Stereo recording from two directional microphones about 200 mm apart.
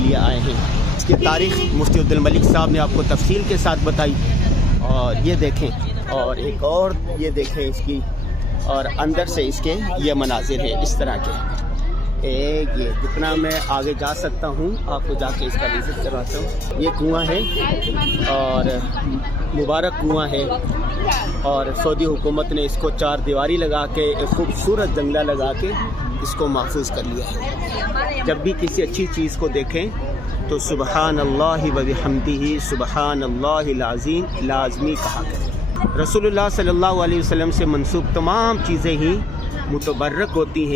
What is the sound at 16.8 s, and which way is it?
Speech, 5° right (ahead or behind).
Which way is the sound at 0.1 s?
5° right (ahead or behind).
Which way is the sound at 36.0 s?
Centre (ahead or behind).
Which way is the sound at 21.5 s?
5° right (ahead or behind).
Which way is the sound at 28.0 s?
55° left (ahead or behind).